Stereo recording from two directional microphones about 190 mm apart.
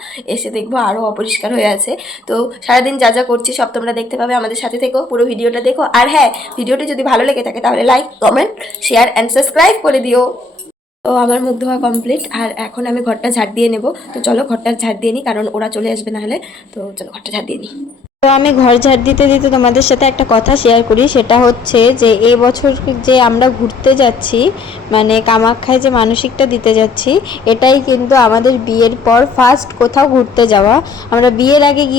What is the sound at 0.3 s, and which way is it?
A woman's voice, centre (ahead or behind).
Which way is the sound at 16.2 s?
Centre (ahead or behind).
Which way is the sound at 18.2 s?
30° left (ahead or behind).